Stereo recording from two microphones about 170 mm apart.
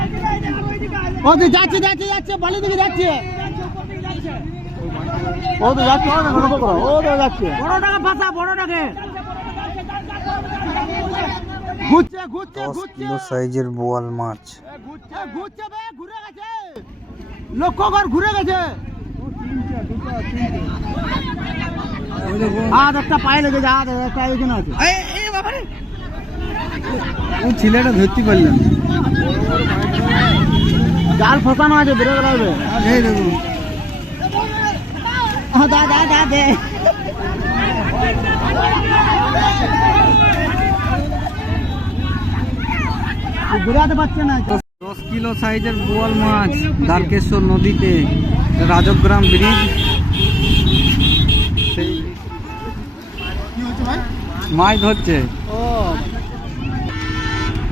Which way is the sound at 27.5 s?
15° right (ahead or behind).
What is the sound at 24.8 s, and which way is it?
Speech, 5° right (ahead or behind).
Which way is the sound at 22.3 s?
10° right (ahead or behind).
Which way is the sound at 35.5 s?
25° right (ahead or behind).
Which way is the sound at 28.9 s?
Centre (ahead or behind).